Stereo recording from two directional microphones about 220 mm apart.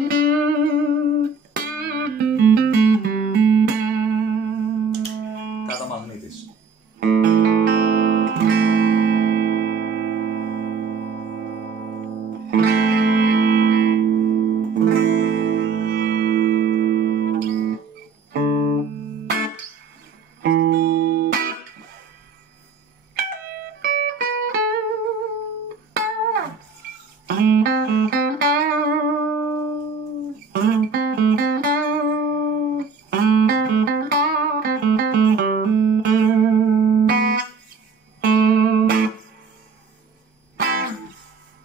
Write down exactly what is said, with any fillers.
Κατά μαγνήτης.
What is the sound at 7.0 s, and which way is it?
Music, 45° right (ahead or behind).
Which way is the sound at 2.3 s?
45° right (ahead or behind).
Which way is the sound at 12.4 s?
45° right (ahead or behind).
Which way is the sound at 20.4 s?
45° right (ahead or behind).